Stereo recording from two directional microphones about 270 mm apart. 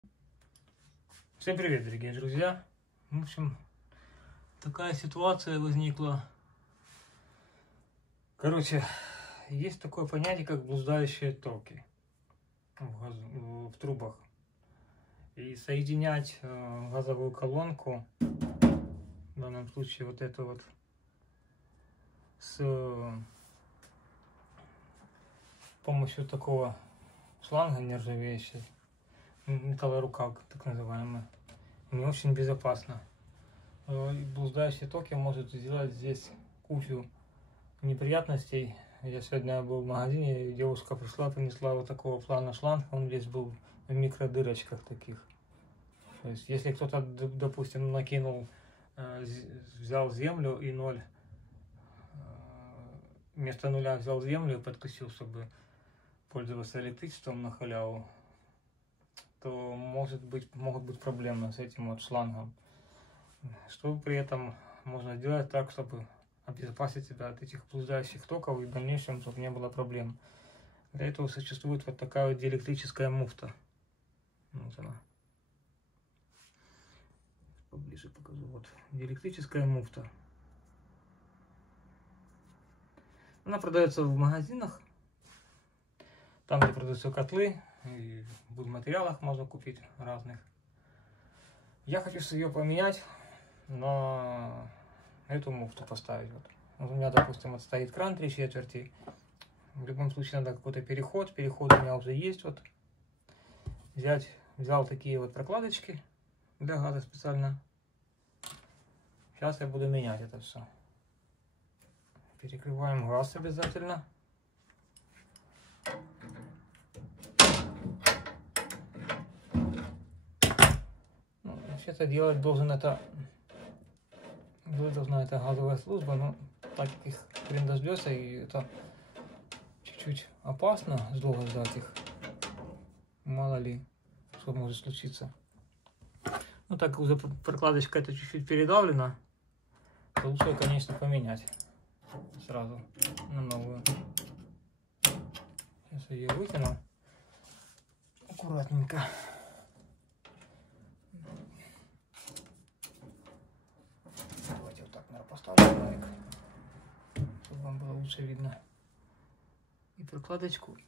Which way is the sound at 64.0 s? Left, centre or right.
Centre.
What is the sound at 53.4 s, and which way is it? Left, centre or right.
Speech, centre.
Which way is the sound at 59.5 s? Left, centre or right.
Centre.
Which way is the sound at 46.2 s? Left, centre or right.
Centre.